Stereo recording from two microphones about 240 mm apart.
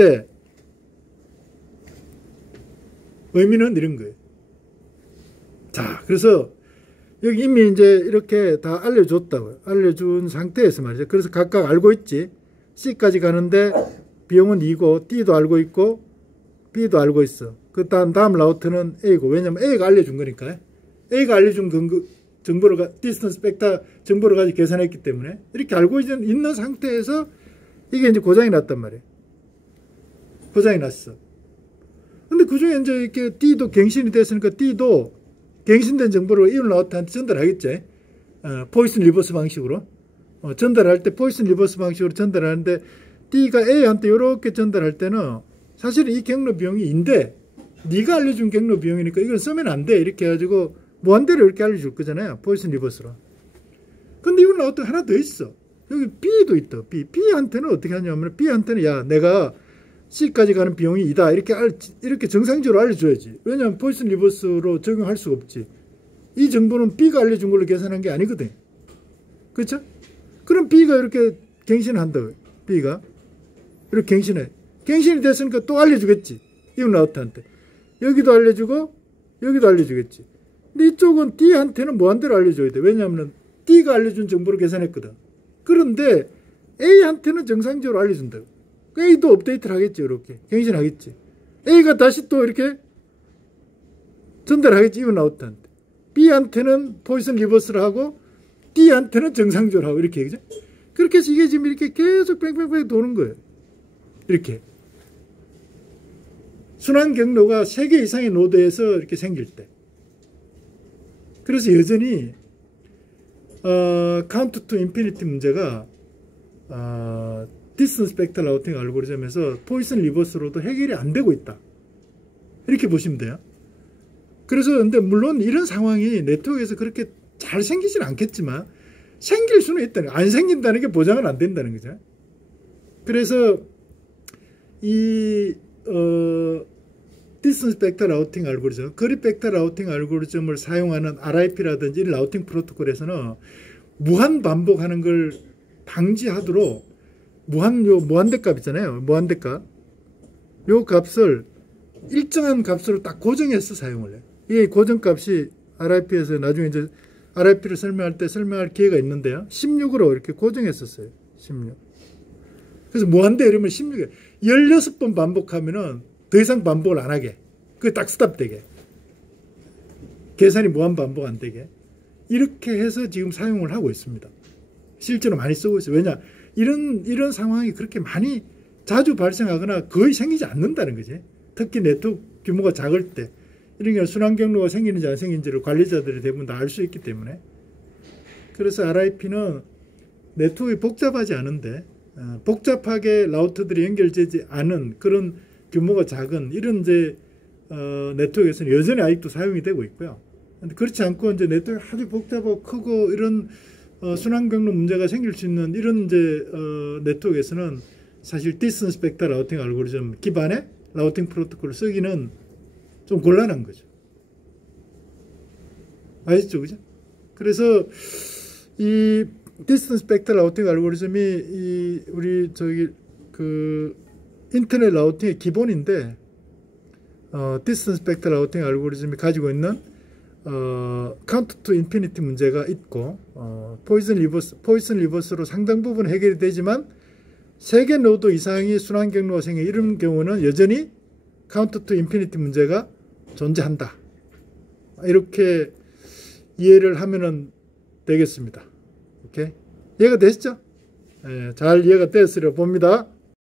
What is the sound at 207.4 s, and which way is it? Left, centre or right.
Speech, centre.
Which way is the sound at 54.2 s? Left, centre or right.
Centre.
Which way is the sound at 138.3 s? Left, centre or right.
Centre.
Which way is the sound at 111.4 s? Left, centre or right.
Centre.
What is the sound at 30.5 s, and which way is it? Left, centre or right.
A man's voice, centre.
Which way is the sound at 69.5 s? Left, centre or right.
Centre.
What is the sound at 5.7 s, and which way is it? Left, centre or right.
A man's voice, centre.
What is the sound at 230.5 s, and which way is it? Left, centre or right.
Speech, centre.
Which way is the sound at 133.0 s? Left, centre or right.
Centre.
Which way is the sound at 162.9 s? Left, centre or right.
Centre.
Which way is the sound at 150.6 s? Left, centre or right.
Centre.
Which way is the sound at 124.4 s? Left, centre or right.
Centre.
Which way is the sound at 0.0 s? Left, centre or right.
Centre.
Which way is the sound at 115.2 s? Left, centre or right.
Centre.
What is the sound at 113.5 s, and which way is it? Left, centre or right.
Speech, centre.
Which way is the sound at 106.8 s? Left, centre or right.
Centre.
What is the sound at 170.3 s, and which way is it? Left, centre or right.
Speech, centre.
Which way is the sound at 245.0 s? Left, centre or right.
Centre.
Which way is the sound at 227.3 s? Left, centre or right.
Centre.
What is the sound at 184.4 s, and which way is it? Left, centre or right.
A man's voice, centre.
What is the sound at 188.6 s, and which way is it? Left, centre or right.
A man's voice, centre.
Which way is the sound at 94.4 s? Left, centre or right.
Centre.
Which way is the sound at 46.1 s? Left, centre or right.
Centre.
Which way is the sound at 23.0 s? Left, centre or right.
Centre.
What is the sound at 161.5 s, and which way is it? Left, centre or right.
Speech, centre.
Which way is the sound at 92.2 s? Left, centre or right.
Centre.